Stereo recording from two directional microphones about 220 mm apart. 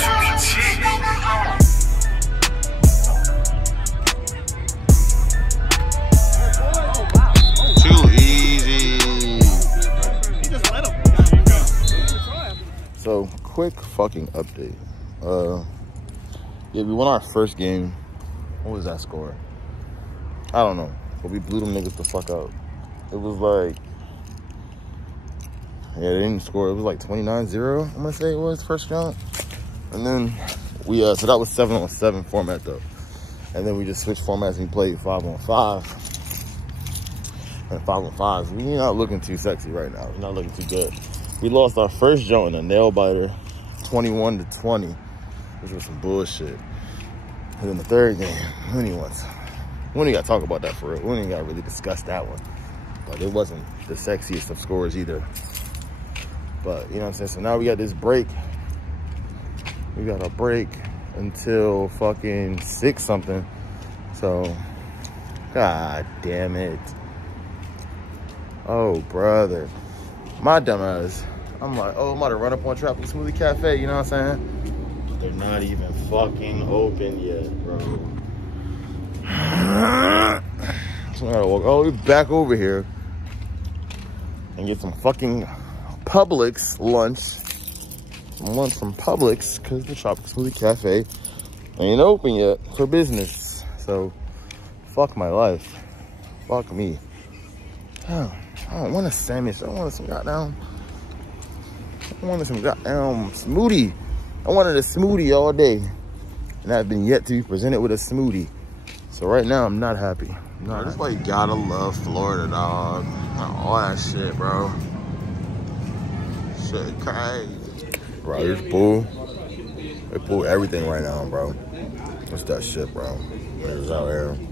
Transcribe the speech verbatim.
So, quick fucking update. Uh, yeah, we won our first game. What was that score? I don't know. But we blew them niggas the fuck out. It was like... Yeah, they didn't score. It was like twenty-nine zero, I'm gonna say it was, first round. And then we... Uh, so that was seven on seven format, though. And then we just switched formats and we played five on five. And five on five. We're not looking too sexy right now. We're not looking too good. We lost our first joint, a nail biter, twenty-one to twenty, which was some bullshit. And then the third game, we don't even, we don't even got to talk about that for real. We don't even got to really discuss that one. But it wasn't the sexiest of scores either. But, you know what I'm saying? So now we got this break. We got a break until fucking six something. So, god damn it. Oh, brother. My dumb ass. I'm like, oh, I'm about to run up on Tropical Smoothie Cafe, you know what I'm saying? But they're not even fucking open yet, bro. So I gotta walk all the way back over here and get some fucking Publix lunch. Some lunch from Publix, because the Tropical Smoothie Cafe ain't open yet for business. So, fuck my life. Fuck me. Oh. I don't want a sandwich. I wanted some goddamn. I wanted some goddamn smoothie. I wanted a smoothie all day, and I've been yet to be presented with a smoothie. So right now, I'm not happy. I'm not I just happy. Like gotta love Florida, dog. All that shit, bro. Shit, crazy. Bro, this pool. They pull everything right now, bro. What's that shit, bro? Niggas out here.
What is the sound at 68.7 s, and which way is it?
Speech, 10° right (ahead or behind).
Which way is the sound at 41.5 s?
35° right (ahead or behind).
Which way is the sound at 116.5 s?
15° left (ahead or behind).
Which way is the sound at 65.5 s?
15° right (ahead or behind).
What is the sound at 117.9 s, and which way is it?
Speech, 5° right (ahead or behind).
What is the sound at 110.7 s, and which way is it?
Speech, 15° left (ahead or behind).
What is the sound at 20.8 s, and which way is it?
Keys jangling, 10° right (ahead or behind).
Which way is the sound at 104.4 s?
10° right (ahead or behind).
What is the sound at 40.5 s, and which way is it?
Speech, 50° right (ahead or behind).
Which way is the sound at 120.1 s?
5° right (ahead or behind).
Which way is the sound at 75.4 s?
35° left (ahead or behind).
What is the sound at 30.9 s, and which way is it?
Speech, 25° right (ahead or behind).